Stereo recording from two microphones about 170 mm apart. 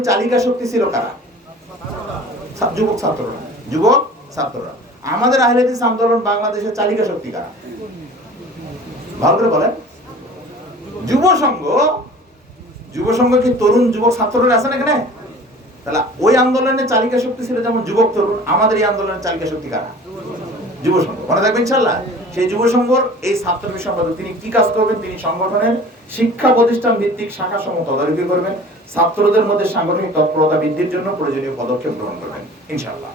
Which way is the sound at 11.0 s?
20° right (ahead or behind).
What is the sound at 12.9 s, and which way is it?
Speech, 20° right (ahead or behind).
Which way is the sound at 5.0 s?
20° right (ahead or behind).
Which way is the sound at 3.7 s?
20° right (ahead or behind).